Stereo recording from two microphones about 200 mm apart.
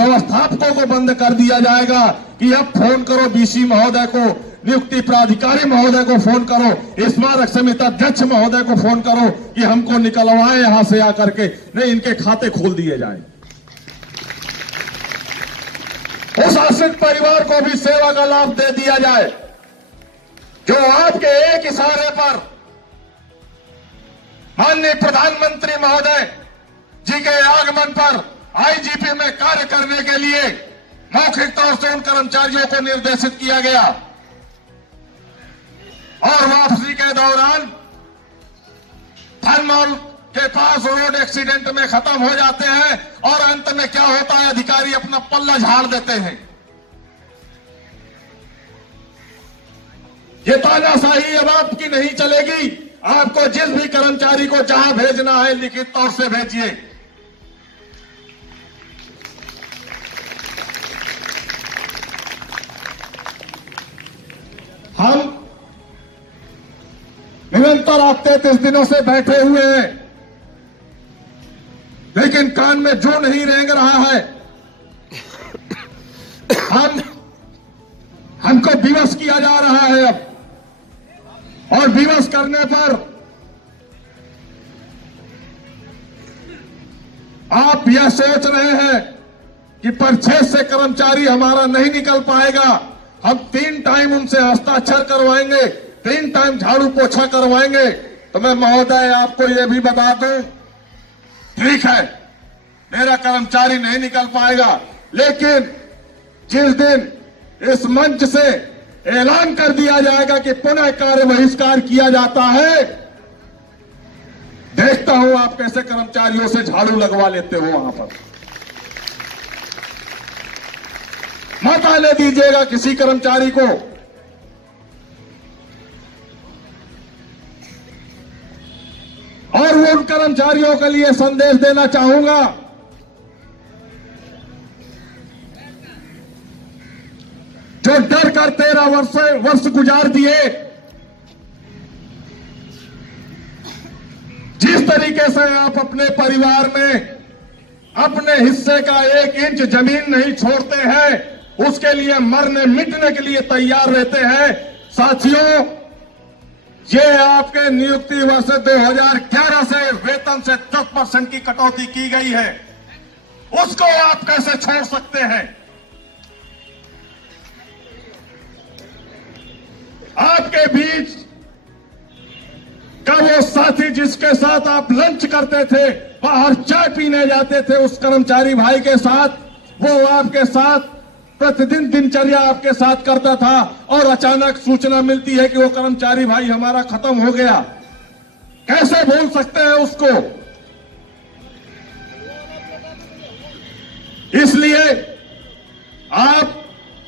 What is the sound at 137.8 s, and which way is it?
A man's voice, 55° left (ahead or behind).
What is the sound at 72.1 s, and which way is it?
A man's voice, 55° left (ahead or behind).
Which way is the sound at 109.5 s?
55° left (ahead or behind).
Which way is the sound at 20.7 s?
50° left (ahead or behind).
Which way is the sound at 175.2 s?
55° left (ahead or behind).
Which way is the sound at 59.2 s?
55° right (ahead or behind).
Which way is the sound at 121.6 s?
55° left (ahead or behind).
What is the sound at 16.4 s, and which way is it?
Speech, 50° left (ahead or behind).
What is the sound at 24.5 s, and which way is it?
A man's voice, 50° left (ahead or behind).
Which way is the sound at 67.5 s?
40° left (ahead or behind).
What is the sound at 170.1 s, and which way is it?
A man's voice, 50° left (ahead or behind).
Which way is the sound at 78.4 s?
55° left (ahead or behind).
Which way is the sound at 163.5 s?
45° left (ahead or behind).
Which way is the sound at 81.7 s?
55° left (ahead or behind).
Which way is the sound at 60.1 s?
55° right (ahead or behind).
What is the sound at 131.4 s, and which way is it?
A man's voice, 55° left (ahead or behind).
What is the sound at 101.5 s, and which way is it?
A man's voice, 55° left (ahead or behind).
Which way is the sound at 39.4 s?
50° left (ahead or behind).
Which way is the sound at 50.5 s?
50° left (ahead or behind).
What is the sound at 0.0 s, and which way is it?
Speech, 55° left (ahead or behind).